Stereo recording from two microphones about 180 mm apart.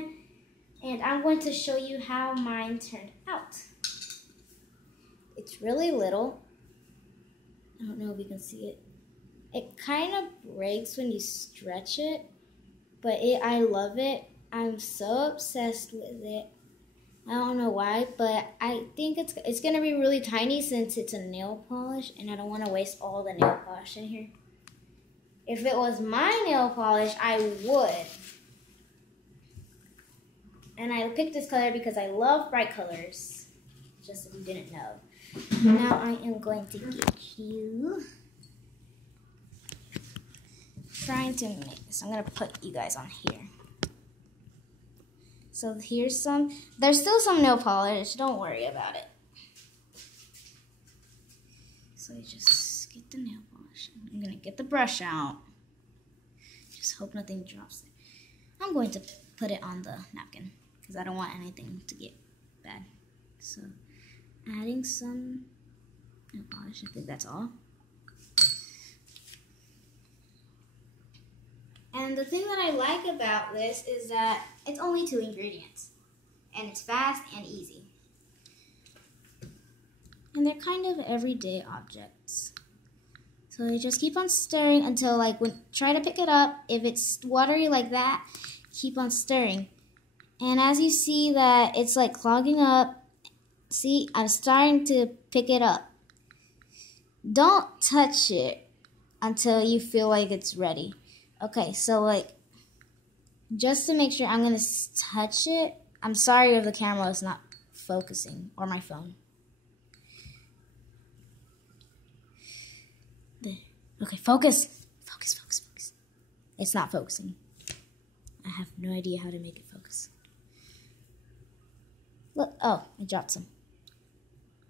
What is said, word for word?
And I'm going to show you how mine turned out. It's really little. I don't know if you can see it. It kind of breaks when you stretch it, but it, I love it. I'm so obsessed with it. I don't know why, but I think it's it's going to be really tiny since it's a nail polish, and I don't want to waste all the nail polish in here. If it was my nail polish, I would. And I picked this color because I love bright colors, just if you didn't know. Now I am going to get you, trying to make this. I'm going to put you guys on here. So here's some, there's still some nail polish, don't worry about it. So you just get the nail polish. I'm going to get the brush out. Just hope nothing drops there. I'm going to put it on the napkin because I don't want anything to get bad. So adding some nail polish, I think that's all. And the thing that I like about this is that it's only two ingredients. And it's fast and easy. And they're kind of everyday objects. So you just keep on stirring until, like, when try to pick it up. If it's watery like that, keep on stirring. And as you see that it's like clogging up, see, I'm starting to pick it up. Don't touch it until you feel like it's ready. Okay, so like, just to make sure, I'm going to touch it. I'm sorry if the camera is not focusing, or my phone. There. Okay, focus. Focus, focus, focus. It's not focusing. I have no idea how to make it focus. Look, oh, I dropped some.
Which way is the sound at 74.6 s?
20° left (ahead or behind).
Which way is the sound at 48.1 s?
30° left (ahead or behind).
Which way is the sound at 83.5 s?
25° left (ahead or behind).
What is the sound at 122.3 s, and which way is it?
Speech, 25° left (ahead or behind).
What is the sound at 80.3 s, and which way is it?
Speech, 25° left (ahead or behind).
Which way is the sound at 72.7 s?
40° left (ahead or behind).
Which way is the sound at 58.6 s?
Centre (ahead or behind).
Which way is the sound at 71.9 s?
20° left (ahead or behind).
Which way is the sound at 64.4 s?
5° left (ahead or behind).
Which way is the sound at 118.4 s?
15° left (ahead or behind).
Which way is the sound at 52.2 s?
10° left (ahead or behind).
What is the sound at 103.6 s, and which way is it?
A woman's voice, 25° left (ahead or behind).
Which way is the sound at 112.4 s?
25° left (ahead or behind).